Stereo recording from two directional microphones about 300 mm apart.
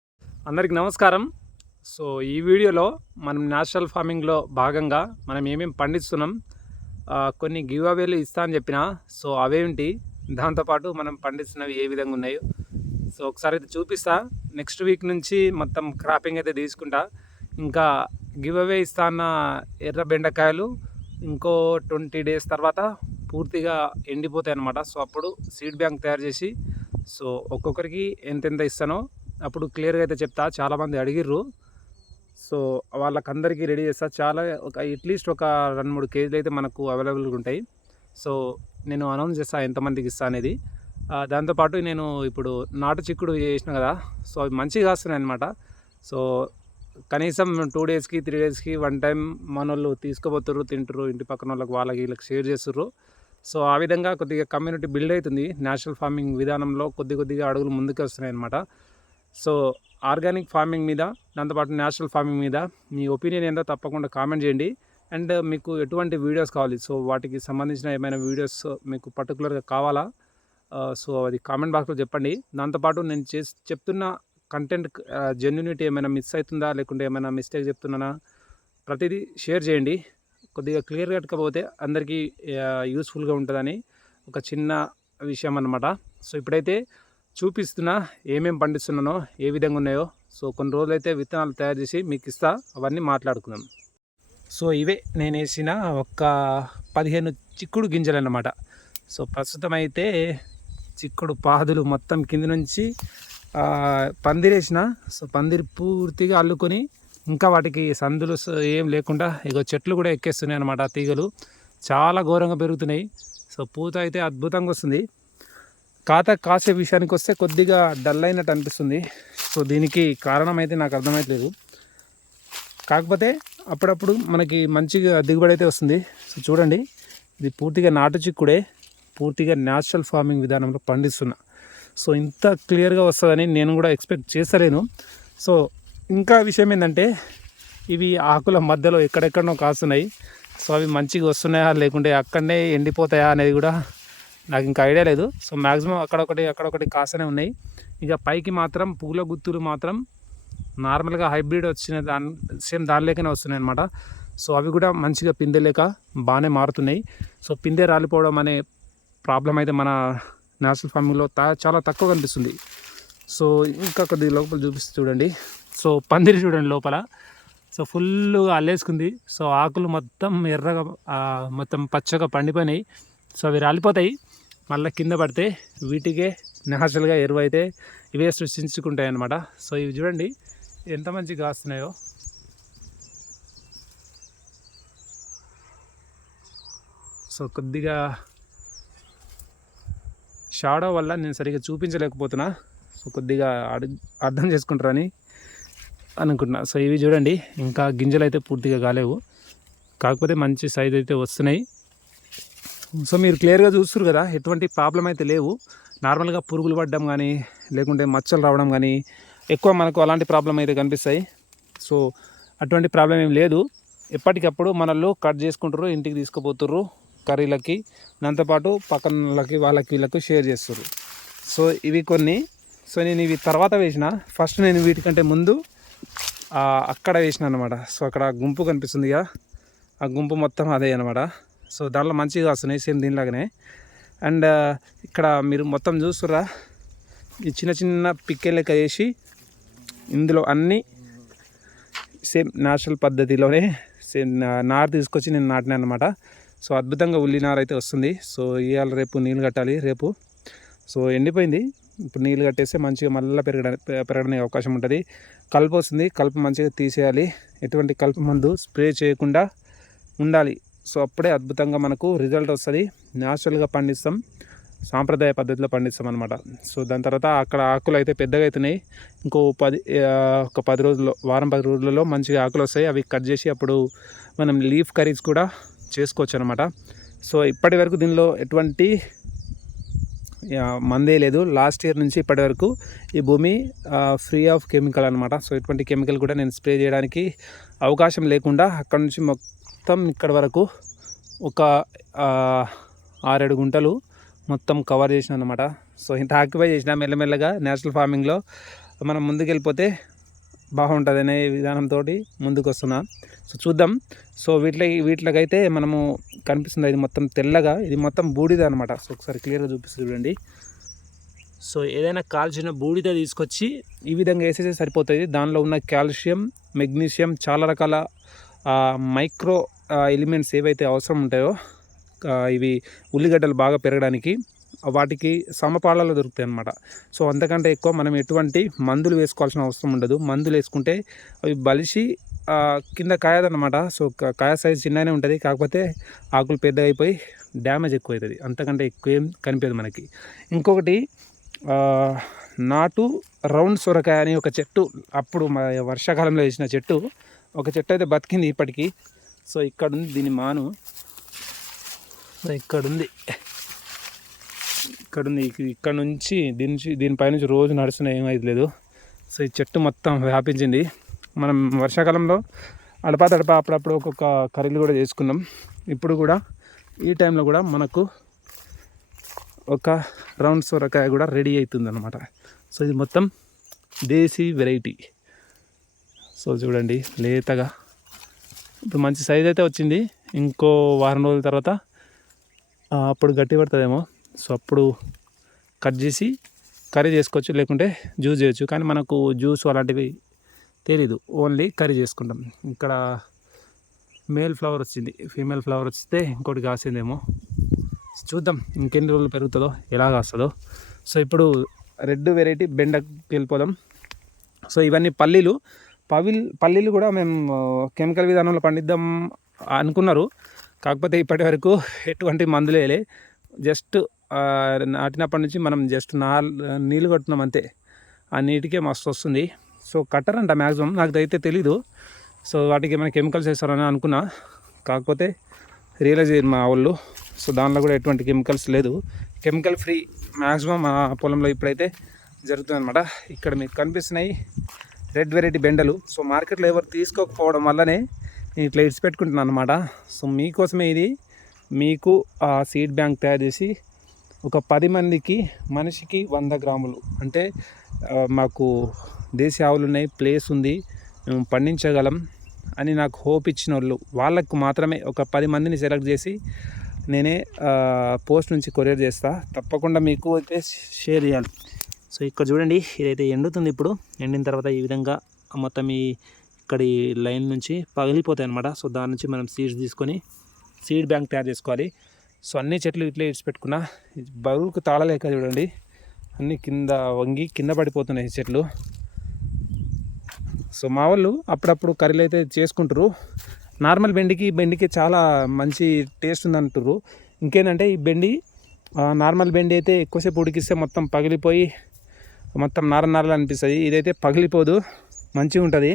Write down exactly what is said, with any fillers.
అందరికీ నమస్కారం. సో ఈ వీడియోలో మనం న్యాచురల్ ఫార్మింగ్లో భాగంగా మనం ఏమేమి పండిస్తున్నాం, కొన్ని గివ్ అవేలు ఇస్తా అని చెప్పిన, సో అవేంటి, దాంతోపాటు మనం పండిస్తున్నవి ఏ విధంగా ఉన్నాయో సో ఒకసారి అయితే చూపిస్తా. నెక్స్ట్ వీక్ నుంచి మొత్తం క్రాపింగ్ అయితే తీసుకుంటా. ఇంకా గివ్ అవే ఇస్తా అన్న ఎర్ర బెండకాయలు ఇంకో ట్వంటీ డేస్ తర్వాత పూర్తిగా ఎండిపోతాయి అన్నమాట. సో అప్పుడు సీడ్ బ్యాంక్ తయారు చేసి సో ఒక్కొక్కరికి ఎంతెంత ఇస్తానో అప్పుడు క్లియర్గా అయితే చెప్తా. చాలామంది అడిగిర్రు, సో వాళ్ళకందరికీ రెడీ చేస్తా. చాలా ఒక అట్లీస్ట్ ఒక రెండు మూడు కేజీలు అయితే మనకు అవైలబుల్గా ఉంటాయి. సో నేను అనౌన్స్ చేస్తాను ఎంతమందికి ఇస్తా అనేది. దాంతోపాటు నేను ఇప్పుడు నాటు చిక్కుడు చేసిన కదా, సో అవి మంచిగా కాస్తున్నాయి అనమాట. సో కనీసం టూ డేస్కి త్రీ డేస్కి వన్ టైం మన వాళ్ళు తీసుకోబోతుర్రు, తింటారు, ఇంటి పక్కన వాళ్ళకి వాళ్ళకి వీళ్ళకి షేర్ చేస్తుర్రు. సో ఆ విధంగా కొద్దిగా కమ్యూనిటీ బిల్డ్ అవుతుంది. నేచురల్ ఫార్మింగ్ విధానంలో కొద్ది కొద్దిగా అడుగులు ముందుకు వస్తున్నాయి అనమాట. సో ఆర్గానిక్ ఫార్మింగ్ మీద, దాంతోపాటు నేచురల్ ఫార్మింగ్ మీద మీ ఒపీనియన్ ఏందో తప్పకుండా కామెంట్ చేయండి. అండ్ మీకు ఎటువంటి వీడియోస్ కావాలి, సో వాటికి సంబంధించిన ఏమైనా వీడియోస్ మీకు పర్టికులర్గా కావాలా, సో అది కామెంట్ బాక్స్లో చెప్పండి. దాంతోపాటు నేను చేసి చెప్తున్న కంటెంట్ జెన్యూనిటీ ఏమైనా మిస్ అవుతుందా, లేకుంటే ఏమైనా మిస్టేక్ చెప్తున్నానా, ప్రతిదీ షేర్ చేయండి. కొద్దిగా క్లియర్గా కట్టకపోతే అందరికీ యూస్ఫుల్గా ఉంటుందని ఒక చిన్న విషయం అన్నమాట. సో ఇప్పుడైతే చూపిస్తున్నా ఏమేమి పండిస్తున్నానో, ఏ విధంగా ఉన్నాయో. సో కొన్ని రోజులు అయితే విత్తనాలు తయారు చేసి మీకు ఇస్తా, అవన్నీ మాట్లాడుకుందాం. సో ఇవే నేను వేసిన ఒక పదిహేను చిక్కుడు గింజలు అన్నమాట. సో ప్రస్తుతం అయితే చిక్కుడు పాదులు మొత్తం కింది నుంచి పందిరేసిన, సో పందిరి పూర్తిగా అల్లుకొని ఇంకా వాటికి సందులు ఏం లేకుండా ఇగో చెట్లు కూడా ఎక్కేస్తున్నాయి అన్నమాట. తీగలు చాలా ఘోరంగా పెరుగుతున్నాయి. సో పూత అయితే అద్భుతంగా వస్తుంది. కాత కాసే విషయానికి వస్తే కొద్దిగా డల్ అయినట్టు అనిపిస్తుంది. సో దీనికి కారణం అయితే నాకు అర్థమవుతలేదు. కాకపోతే అప్పుడప్పుడు మనకి మంచిగా దిగుబడి అయితే వస్తుంది. సో చూడండి, ఇది పూర్తిగా నాటు చిక్కుడే, పూర్తిగా న్యాచురల్ ఫార్మింగ్ విధానంలో పండిస్తున్నా. సో ఇంత క్లియర్గా వస్తుందని నేను కూడా ఎక్స్పెక్ట్ చేస్తలేను. సో ఇంకా విషయం ఏంటంటే, ఇవి ఆకుల మధ్యలో ఎక్కడెక్కడనో కాస్తున్నాయి. సో అవి మంచిగా వస్తున్నాయా లేకుంటే అక్కడనే ఎండిపోతాయా అనేది కూడా నాకు ఇంకా ఐడియా లేదు. సో మ్యాక్సిమం అక్కడొకటి అక్కడొకటి కాస్తూనే ఉన్నాయి. ఇక పైకి మాత్రం పూల గుత్తులు మాత్రం నార్మల్గా హైబ్రిడ్ వచ్చిన దాని సేమ్ దాని లేకనే వస్తున్నాయి అనమాట. సో అవి కూడా మంచిగా పిందె లేక బాగానే మారుతున్నాయి. సో పిందె రాలిపోవడం అనే ప్రాబ్లం అయితే మన నేచురల్ ఫార్మింగ్లో తా చాలా తక్కువ కనిపిస్తుంది. సో ఇంకా కొద్దిగా లోపల చూపిస్తే చూడండి. సో పందిరి చూడండి లోపల, సో ఫుల్గా అల్లేసుకుంది. సో ఆకులు మొత్తం ఎర్రగా మొత్తం పచ్చగా పండిపోయినాయి. సో అవి రాలిపోతాయి, మళ్ళీ కింద పడితే వీటికే నేచురల్గా ఎరువు అయితే ఇవే సృష్టించుకుంటాయి అన్నమాట. సో ఇవి చూడండి ఎంత మంచిగా కాస్తున్నాయో. సో కొద్దిగా షాడో వల్ల నేను సరిగ్గా చూపించలేకపోతున్నా, సో కొద్దిగా అడి అర్థం చేసుకుంటారని అనుకుంటున్నా. సో ఇవి చూడండి, ఇంకా గింజలు అయితే పూర్తిగా కాలేవు, కాకపోతే మంచి సైజ్ అయితే వస్తున్నాయి. సో మీరు క్లియర్గా చూస్తారు కదా, ఎటువంటి ప్రాబ్లం అయితే లేవు. నార్మల్గా పురుగులు పడడం కానీ లేకుంటే మచ్చలు రావడం కానీ ఎక్కువ మనకు అలాంటి ప్రాబ్లం అయితే కనిపిస్తాయి. సో అటువంటి ప్రాబ్లం ఏం లేదు. ఎప్పటికప్పుడు మనల్లో కట్ చేసుకుంటారు, ఇంటికి తీసుకుపోతుర్రు కర్రీలకి, దాంతోపాటు పక్కనలకి వాళ్ళకి వీళ్ళకి షేర్ చేస్తారు. సో ఇవి కొన్ని, సో నేను ఇవి తర్వాత వేసిన, ఫస్ట్ నేను వీటికంటే ముందు అక్కడ వేసిన అనమాట. సో అక్కడ గుంపు కనిపిస్తుంది కదా, ఆ గుంపు మొత్తం అదే అనమాట. సో దాంట్లో మంచిగా వస్తున్నాయి సేమ్ దీనిలాగానే. అండ్ ఇక్కడ మీరు మొత్తం చూస్తుర్రా, ఈ చిన్న చిన్న పిక్కె లెక్క వేసి ఇందులో అన్నీ సేమ్ న్యాచురల్ పద్ధతిలోనే సేమ్ నారు తీసుకొచ్చి నేను నాటినా అనమాట. సో అద్భుతంగా ఉల్లి నారు అయితే వస్తుంది. సో ఇవాళ రేపు నీళ్ళు కట్టాలి రేపు. సో ఎండిపోయింది, ఇప్పుడు నీళ్ళు కట్టేస్తే మంచిగా మళ్ళీ పెరగడానికి పెరగడానికి అవకాశం ఉంటుంది. కలుపు వస్తుంది, కలుపు మంచిగా తీసేయాలి. ఎటువంటి కలుపు మందు స్ప్రే చేయకుండా ఉండాలి. సో అప్పుడే అద్భుతంగా మనకు రిజల్ట్ వస్తుంది. న్యాచురల్గా పండిస్తాం, సాంప్రదాయ పద్ధతిలో పండిస్తాం అనమాట. సో దాని తర్వాత అక్కడ ఆకులు అయితే పెద్దగా అవుతున్నాయి. ఇంకో పది ఒక పది రోజుల్లో వారం పది రోజులలో మంచిగా ఆకులు వస్తాయి. అవి కట్ చేసి అప్పుడు మనం లీఫ్ కర్రీస్ కూడా చేసుకోవచ్చు అనమాట. సో ఇప్పటి వరకు దీనిలో ఎటువంటి మందే లేదు. లాస్ట్ ఇయర్ నుంచి ఇప్పటి వరకు ఈ భూమి ఫ్రీ ఆఫ్ కెమికల్ అనమాట. సో ఎటువంటి కెమికల్ కూడా నేను స్ప్రే చేయడానికి అవకాశం లేకుండా అక్కడ నుంచి మొత్తం ఇక్కడ వరకు ఒక ఆరేడు గుంటలు మొత్తం కవర్ చేసిన అనమాట. సో ఇంత ఆక్యుపై చేసిన మెల్లమెల్లగా నేచురల్ ఫార్మింగ్లో మనం ముందుకు వెళ్ళిపోతే బాగుంటుంది అనే విధానంతో ముందుకు వస్తున్నా. సో చూద్దాం. సో వీటిలో వీటికైతే మనము కనిపిస్తుంది ఇది మొత్తం తెల్లగా, ఇది మొత్తం బూడిద అనమాట. సో ఒకసారి క్లియర్గా చూపిస్తుంది చూడండి. సో ఏదైనా కాల్చిన బూడిద తీసుకొచ్చి ఈ విధంగా వేసేస్తే సరిపోతుంది. దానిలో ఉన్న కాల్షియం, మెగ్నీషియం, చాలా రకాల మైక్రో ఎలిమెంట్స్ ఏవైతే అవసరం ఉంటాయో ఇవి ఉల్లిగడ్డలు బాగా పెరగడానికి వాటికి సమపాలలో దొరుకుతాయి అన్నమాట. సో అంతకంటే ఎక్కువ మనం ఎటువంటి మందులు వేసుకోవాల్సిన అవసరం ఉండదు. మందులు వేసుకుంటే అవి బలిసి కింద కాయదన్నమాట. సో కాయ సైజ్ చిన్నగానే ఉంటుంది, కాకపోతే ఆకులు పెద్దగా అయిపోయి డ్యామేజ్ ఎక్కువ అవుతుంది. అంతకంటే ఎక్కువ ఏం కనిపించదు మనకి. ఇంకొకటి నాటు రౌండ్ సొరకాయ అని ఒక చెట్టు, అప్పుడు వర్షాకాలంలో వేసిన చెట్టు, ఒక చెట్టు అయితే బతికింది ఇప్పటికీ. సో ఇక్కడ ఉంది దీని మాను, ఇక్కడుంది ఇక్కడుంది ఇక్కడ నుంచి దీని నుంచి దీనిపై నుంచి రోజు నడుస్తున్నా ఏమైతే లేదు. సో ఈ చెట్టు మొత్తం వ్యాపించింది. మనం వర్షాకాలంలో అడపా తడప అప్పుడప్పుడు ఒక్కొక్క కర్రీలు కూడా చేసుకున్నాం. ఇప్పుడు కూడా ఈ టైంలో కూడా మనకు ఒక రౌండ్ సొరకాయ కూడా రెడీ అవుతుంది అన్నమాట. సో ఇది మొత్తం దేశీ వెరైటీ. సో చూడండి లేతగా ఇప్పుడు మంచి సైజ్ అయితే వచ్చింది. ఇంకో వారం రోజుల తర్వాత అప్పుడు గట్టి పడుతుందేమో. సో అప్పుడు కట్ చేసి కర్రీ చేసుకోవచ్చు, లేకుంటే జ్యూస్ చేయొచ్చు. కానీ మనకు జ్యూస్ అలాంటివి తెలీదు, ఓన్లీ కర్రీ చేసుకుంటాం. ఇక్కడ మేల్ ఫ్లవర్ వచ్చింది, ఫీమేల్ ఫ్లవర్ వస్తే ఇంకోటి కాసిందేమో చూద్దాం ఇంకెన్ని రోజులు పెరుగుతుందో, ఎలా కాస్తుందో. సో ఇప్పుడు రెడ్ వెరైటీ బెండకి వెళ్ళిపోదాం. సో ఇవన్నీ పల్లీలు పవిల్ పల్లీలు కూడా మేము కెమికల్ విధానంలో పండిద్దాం అనుకున్నారు. కాకపోతే ఇప్పటి వరకు ఎటువంటి మందులు వేయలే. జస్ట్ నాటినప్పటి నుంచి మనం జస్ట్ నా నీళ్ళు కట్టున్నాం అంతే. ఆ నీటికే మస్తు వస్తుంది. సో కట్టర్ అంట మ్యాక్సిమం, నాకు అయితే తెలీదు. సో వాటికి ఏమైనా కెమికల్స్ వేస్తారని అనుకున్నా, కాకపోతే రియలైజ్ అయ్యారు మా వాళ్ళు. సో దానిలో కూడా ఎటువంటి కెమికల్స్ లేదు, కెమికల్ ఫ్రీ మ్యాక్సిమం మా పొలంలో ఇప్పుడైతే జరుగుతుంది అనమాట. ఇక్కడ మీకు కనిపిస్తున్నాయి రెడ్ వెరైటీ బెండలు. సో మార్కెట్లో ఎవరు తీసుకోకపోవడం వల్లనే నేను ఇట్లా ఇడిచి పెట్టుకుంటున్నాను అనమాట. సో మీకోసమే ఇది, మీకు ఆ సీడ్ బ్యాంక్ తయారు చేసి ఒక పది మందికి మనిషికి వంద గ్రాములు అంటే మాకు దేశీ ఆవులు ఉన్నాయి, ప్లేస్ ఉంది, మేము పండించగలం అని నాకు హోప్ ఇచ్చిన వాళ్ళు వాళ్ళకు మాత్రమే ఒక పది మందిని సెలెక్ట్ చేసి నేనే పోస్ట్ నుంచి కొరియర్ చేస్తా. తప్పకుండా మీకు అయితే షేర్ చేయాలి. సో ఇక్కడ చూడండి ఇదైతే ఎండుతుంది. ఇప్పుడు ఎండిన తర్వాత ఈ విధంగా మొత్తం ఈ ఇక్కడ ఈ లైన్ నుంచి పగిలిపోతాయి అనమాట. సో దాని నుంచి మనం సీడ్స్ తీసుకొని సీడ్ బ్యాంక్ తయారు చేసుకోవాలి. సో అన్ని చెట్లు ఇట్లే ఇడిచిపెట్టుకున్నా, బరువుకు తాళలేక చూడండి అన్నీ కింద వంగి కింద పడిపోతున్నాయి చెట్లు. సో మా వాళ్ళు అప్పుడప్పుడు కర్రీలు అయితే చేసుకుంటారు. నార్మల్ బెండికి బెండికి చాలా మంచి టేస్ట్ ఉందంటారు. ఇంకేంటంటే ఈ బెండి నార్మల్ బెండి అయితే ఎక్కువసేపు ఉడికిస్తే మొత్తం పగిలిపోయి మొత్తం నార నారలు అనిపిస్తుంది. ఇదైతే పగిలిపోదు, మంచిగా ఉంటుంది.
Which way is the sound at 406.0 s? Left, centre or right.
Centre.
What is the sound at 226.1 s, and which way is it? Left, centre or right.
Speech, centre.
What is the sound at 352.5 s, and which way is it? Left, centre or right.
Speech, centre.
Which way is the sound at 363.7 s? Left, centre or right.
Right.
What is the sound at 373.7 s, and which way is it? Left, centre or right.
Speech, centre.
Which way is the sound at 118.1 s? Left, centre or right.
Centre.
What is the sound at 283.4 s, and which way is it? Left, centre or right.
Speech, centre.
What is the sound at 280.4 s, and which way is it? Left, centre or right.
Speech, centre.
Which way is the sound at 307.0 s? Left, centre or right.
Centre.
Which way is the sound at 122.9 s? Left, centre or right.
Centre.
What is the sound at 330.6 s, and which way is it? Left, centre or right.
Speech, centre.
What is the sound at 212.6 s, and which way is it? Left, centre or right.
Speech, centre.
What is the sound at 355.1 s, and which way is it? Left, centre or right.
Speech, centre.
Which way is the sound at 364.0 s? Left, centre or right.
Centre.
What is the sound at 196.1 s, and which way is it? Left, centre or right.
Speech, centre.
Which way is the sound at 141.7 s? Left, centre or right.
Centre.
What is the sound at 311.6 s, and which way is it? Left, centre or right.
Speech, centre.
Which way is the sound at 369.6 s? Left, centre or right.
Centre.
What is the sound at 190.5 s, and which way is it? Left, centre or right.
Speech, centre.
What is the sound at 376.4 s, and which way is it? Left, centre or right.
Speech, centre.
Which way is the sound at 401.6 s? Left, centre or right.
Centre.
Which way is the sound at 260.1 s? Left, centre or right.
Centre.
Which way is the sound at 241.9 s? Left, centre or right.
Centre.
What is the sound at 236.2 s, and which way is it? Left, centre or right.
Speech, centre.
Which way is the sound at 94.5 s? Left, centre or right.
Centre.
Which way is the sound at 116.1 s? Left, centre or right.
Centre.